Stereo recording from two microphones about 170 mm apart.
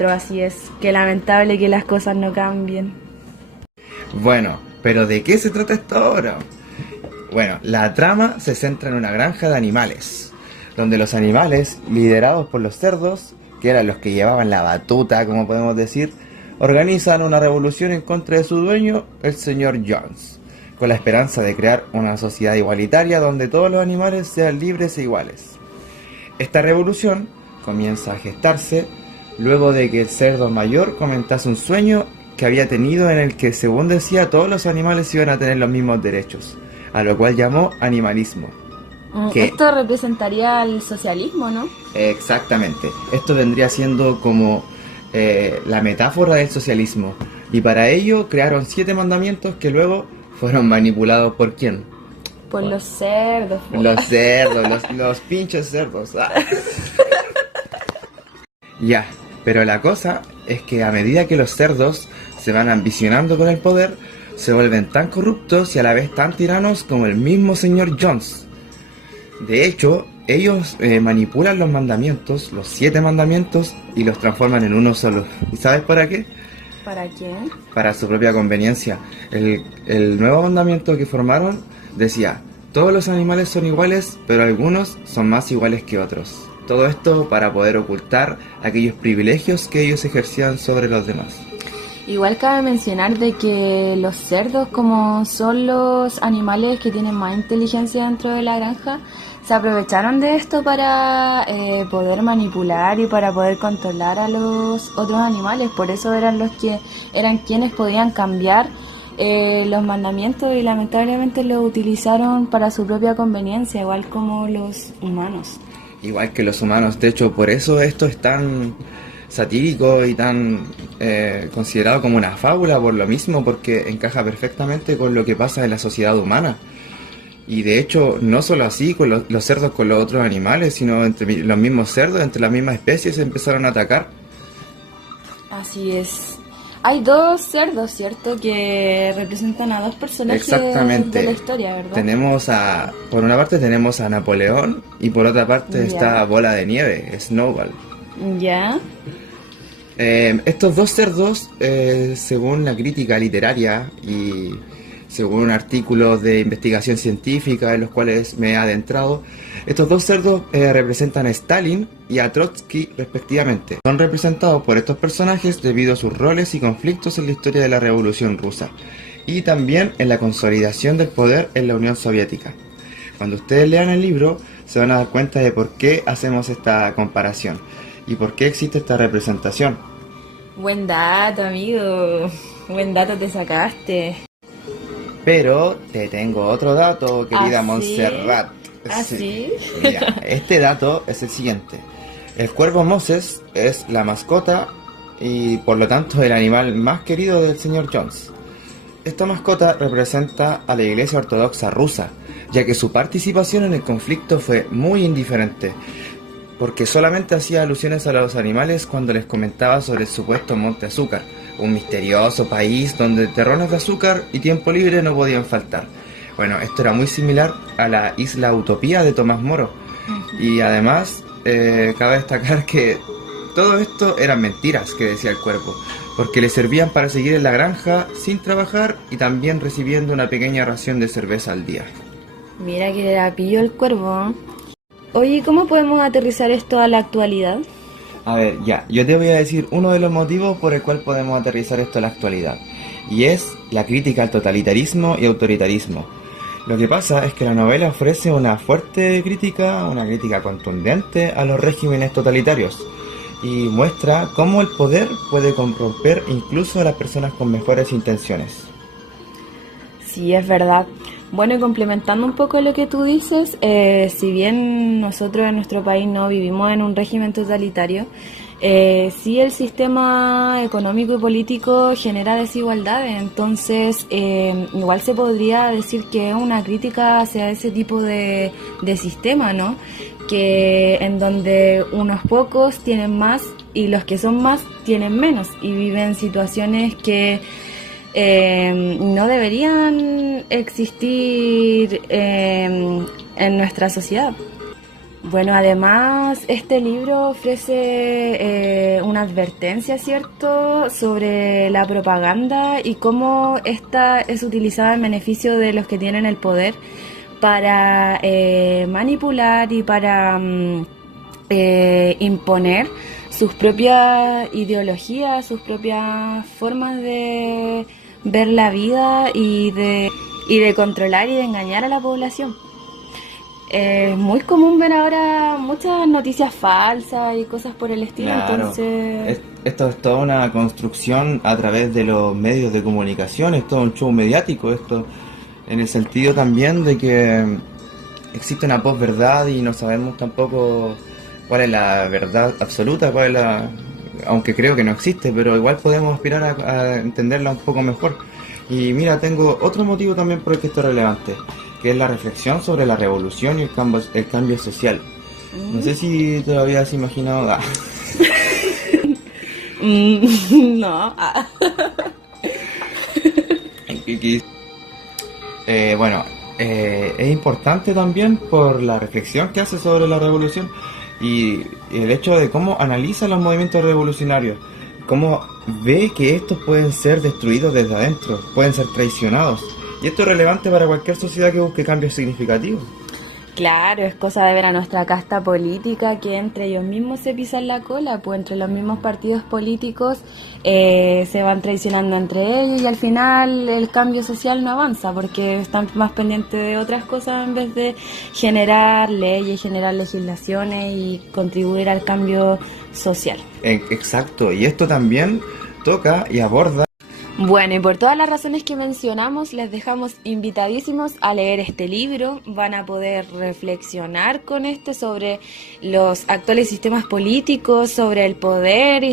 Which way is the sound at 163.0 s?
55° right (ahead or behind).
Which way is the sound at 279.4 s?
45° right (ahead or behind).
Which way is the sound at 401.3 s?
40° right (ahead or behind).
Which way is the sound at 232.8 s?
55° right (ahead or behind).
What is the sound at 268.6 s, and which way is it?
Speech, 40° right (ahead or behind).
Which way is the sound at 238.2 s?
40° right (ahead or behind).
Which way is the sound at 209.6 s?
60° right (ahead or behind).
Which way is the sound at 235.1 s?
50° right (ahead or behind).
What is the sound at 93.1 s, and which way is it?
A woman's voice, 25° right (ahead or behind).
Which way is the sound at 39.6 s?
25° right (ahead or behind).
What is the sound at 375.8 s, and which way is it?
Speech, 45° right (ahead or behind).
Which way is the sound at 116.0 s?
55° right (ahead or behind).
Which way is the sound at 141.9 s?
55° right (ahead or behind).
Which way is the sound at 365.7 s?
45° right (ahead or behind).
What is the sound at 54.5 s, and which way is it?
Speech, 30° right (ahead or behind).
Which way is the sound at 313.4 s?
45° right (ahead or behind).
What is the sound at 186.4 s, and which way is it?
Speech, 50° right (ahead or behind).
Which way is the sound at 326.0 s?
40° right (ahead or behind).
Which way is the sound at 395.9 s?
35° right (ahead or behind).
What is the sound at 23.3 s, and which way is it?
Speech, 50° right (ahead or behind).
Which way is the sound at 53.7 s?
50° right (ahead or behind).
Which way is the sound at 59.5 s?
65° right (ahead or behind).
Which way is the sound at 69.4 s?
80° right.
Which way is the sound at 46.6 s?
60° right (ahead or behind).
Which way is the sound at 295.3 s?
50° right (ahead or behind).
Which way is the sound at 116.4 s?
55° right (ahead or behind).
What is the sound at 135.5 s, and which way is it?
A woman's voice, 30° right (ahead or behind).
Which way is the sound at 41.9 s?
55° right (ahead or behind).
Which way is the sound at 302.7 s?
50° right (ahead or behind).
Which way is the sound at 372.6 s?
35° right (ahead or behind).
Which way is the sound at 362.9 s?
30° right (ahead or behind).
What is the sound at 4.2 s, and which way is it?
Speech, 60° right (ahead or behind).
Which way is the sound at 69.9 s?
75° right (ahead or behind).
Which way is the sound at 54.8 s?
50° right (ahead or behind).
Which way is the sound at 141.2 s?
25° right (ahead or behind).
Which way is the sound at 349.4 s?
55° right (ahead or behind).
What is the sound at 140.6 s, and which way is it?
A woman's voice, 30° right (ahead or behind).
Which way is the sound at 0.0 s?
55° right (ahead or behind).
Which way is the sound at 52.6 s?
35° right (ahead or behind).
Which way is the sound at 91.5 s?
25° right (ahead or behind).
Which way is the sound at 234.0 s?
30° right (ahead or behind).